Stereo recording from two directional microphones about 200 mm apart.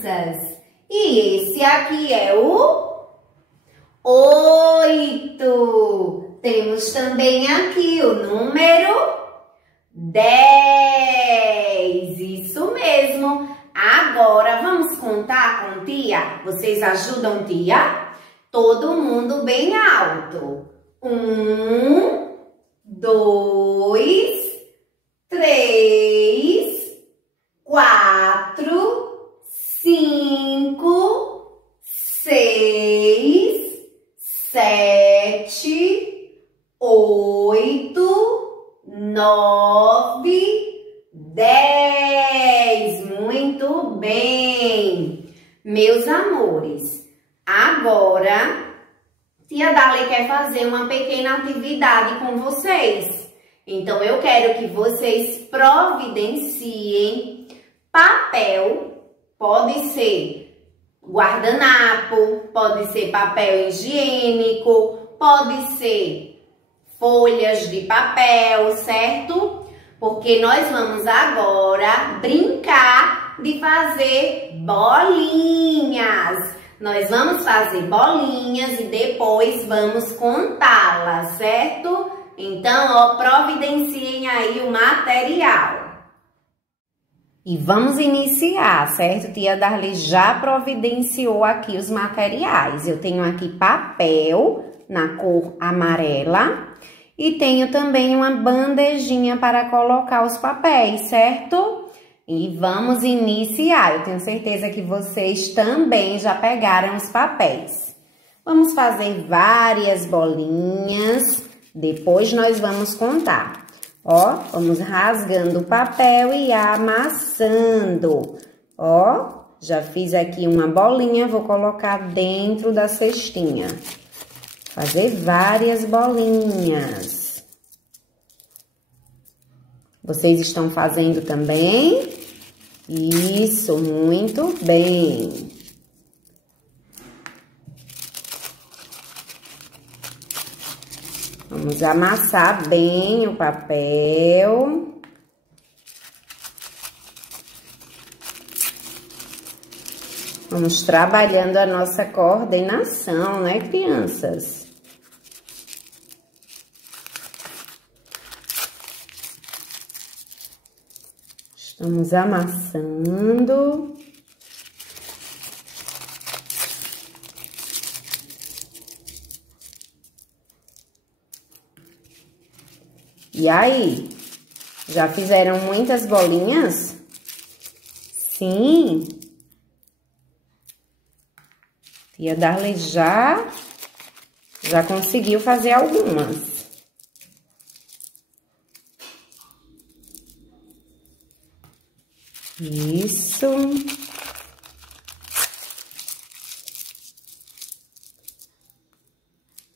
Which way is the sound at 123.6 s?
5° left (ahead or behind).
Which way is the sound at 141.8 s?
15° left (ahead or behind).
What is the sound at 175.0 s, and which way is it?
A woman's voice, 15° left (ahead or behind).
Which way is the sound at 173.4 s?
15° left (ahead or behind).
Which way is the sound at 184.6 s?
10° left (ahead or behind).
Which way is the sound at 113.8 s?
Centre (ahead or behind).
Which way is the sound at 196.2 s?
Centre (ahead or behind).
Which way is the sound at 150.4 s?
15° left (ahead or behind).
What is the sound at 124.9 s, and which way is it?
Speech, 15° left (ahead or behind).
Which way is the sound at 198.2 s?
Centre (ahead or behind).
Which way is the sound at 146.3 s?
Centre (ahead or behind).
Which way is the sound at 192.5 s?
5° left (ahead or behind).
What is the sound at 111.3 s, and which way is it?
Speech, 15° left (ahead or behind).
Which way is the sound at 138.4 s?
Centre (ahead or behind).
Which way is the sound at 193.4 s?
Centre (ahead or behind).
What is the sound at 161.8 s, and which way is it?
A woman's voice, 15° left (ahead or behind).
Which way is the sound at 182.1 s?
5° left (ahead or behind).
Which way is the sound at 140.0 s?
Centre (ahead or behind).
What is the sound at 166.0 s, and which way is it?
Crumpling, 5° left (ahead or behind).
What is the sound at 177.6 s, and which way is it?
Crumpling, centre (ahead or behind).